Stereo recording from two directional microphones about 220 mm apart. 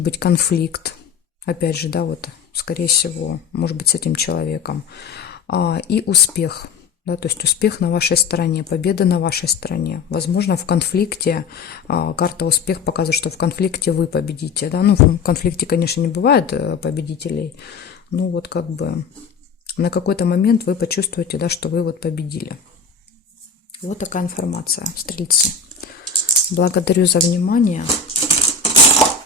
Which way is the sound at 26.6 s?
50° left (ahead or behind).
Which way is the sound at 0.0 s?
45° left (ahead or behind).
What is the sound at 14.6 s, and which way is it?
Speech, 45° left (ahead or behind).